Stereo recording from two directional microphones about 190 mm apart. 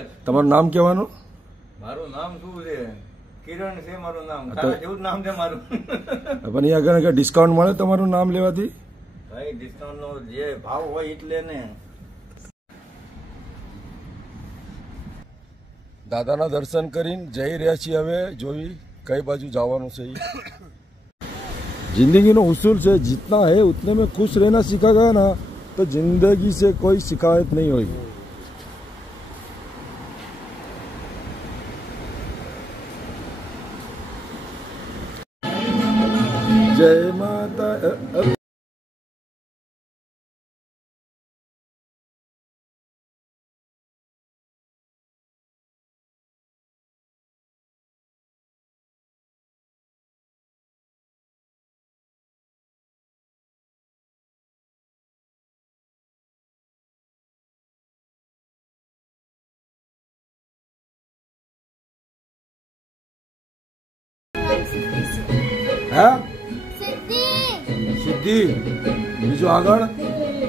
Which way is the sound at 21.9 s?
5° left (ahead or behind).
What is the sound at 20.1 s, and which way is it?
Speech, 60° right (ahead or behind).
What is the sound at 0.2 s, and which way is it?
A man's voice, 10° right (ahead or behind).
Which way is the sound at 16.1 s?
Centre (ahead or behind).